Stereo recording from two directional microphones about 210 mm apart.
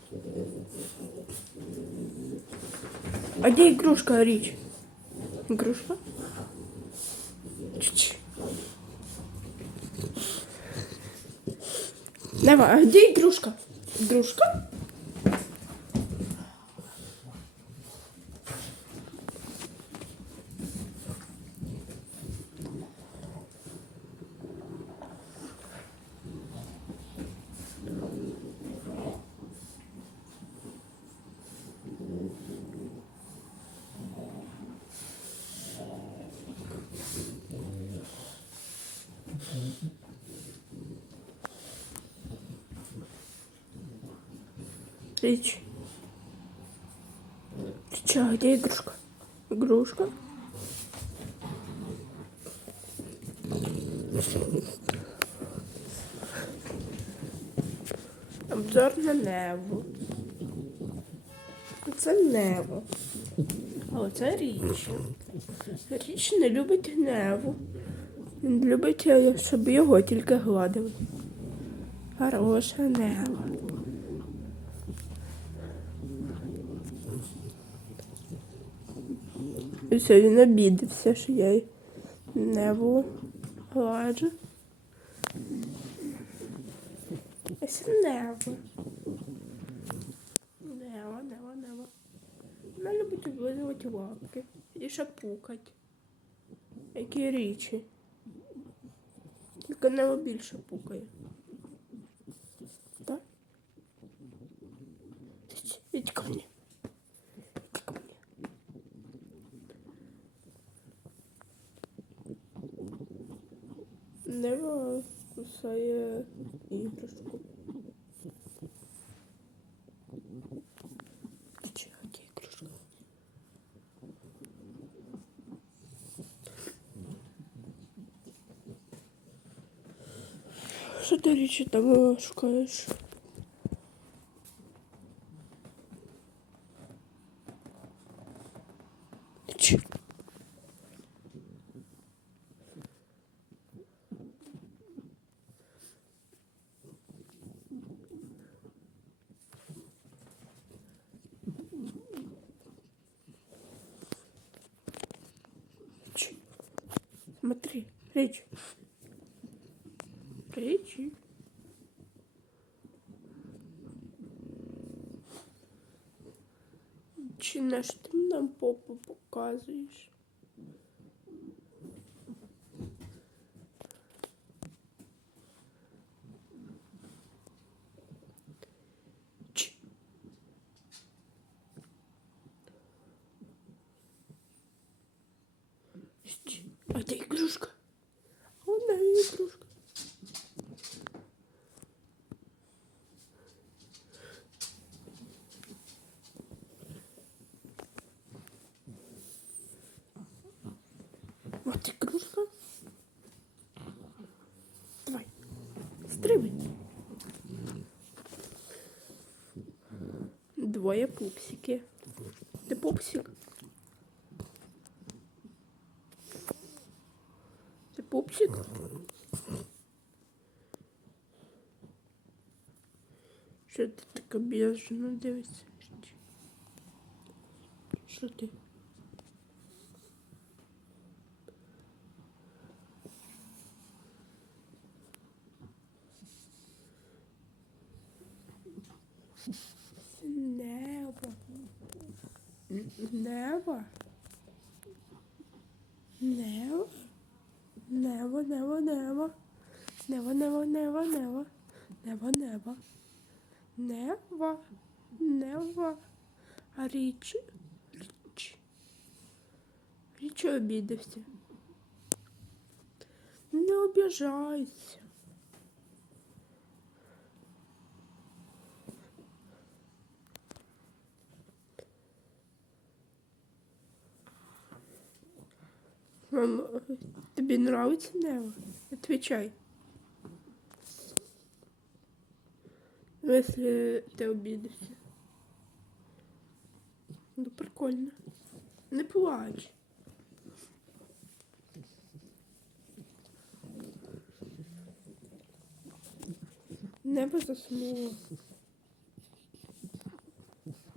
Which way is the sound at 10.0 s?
25° right (ahead or behind).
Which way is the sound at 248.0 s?
15° left (ahead or behind).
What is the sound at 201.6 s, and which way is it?
Beatboxing, 15° right (ahead or behind).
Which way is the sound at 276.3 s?
Centre (ahead or behind).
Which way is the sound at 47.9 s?
10° right (ahead or behind).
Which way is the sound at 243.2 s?
15° left (ahead or behind).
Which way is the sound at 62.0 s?
15° left (ahead or behind).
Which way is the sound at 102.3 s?
20° left (ahead or behind).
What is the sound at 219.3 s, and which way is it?
Dog, 10° right (ahead or behind).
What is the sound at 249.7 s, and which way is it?
Speech, centre (ahead or behind).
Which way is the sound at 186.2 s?
5° right (ahead or behind).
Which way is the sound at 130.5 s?
45° left (ahead or behind).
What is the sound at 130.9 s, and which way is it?
Speech, 25° left (ahead or behind).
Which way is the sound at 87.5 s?
10° left (ahead or behind).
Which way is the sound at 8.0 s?
20° right (ahead or behind).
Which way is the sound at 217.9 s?
Centre (ahead or behind).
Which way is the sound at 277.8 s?
Centre (ahead or behind).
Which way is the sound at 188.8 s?
15° right (ahead or behind).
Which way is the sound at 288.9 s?
20° left (ahead or behind).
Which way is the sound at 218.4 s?
20° right (ahead or behind).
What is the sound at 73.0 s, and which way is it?
A woman's voice, 5° right (ahead or behind).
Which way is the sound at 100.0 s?
20° left (ahead or behind).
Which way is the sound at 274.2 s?
25° right (ahead or behind).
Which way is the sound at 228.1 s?
25° right (ahead or behind).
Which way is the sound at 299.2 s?
30° right (ahead or behind).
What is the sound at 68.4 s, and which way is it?
Speech, 10° right (ahead or behind).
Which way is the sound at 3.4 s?
10° right (ahead or behind).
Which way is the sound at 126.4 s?
5° left (ahead or behind).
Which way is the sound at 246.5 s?
20° left (ahead or behind).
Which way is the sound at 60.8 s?
20° right (ahead or behind).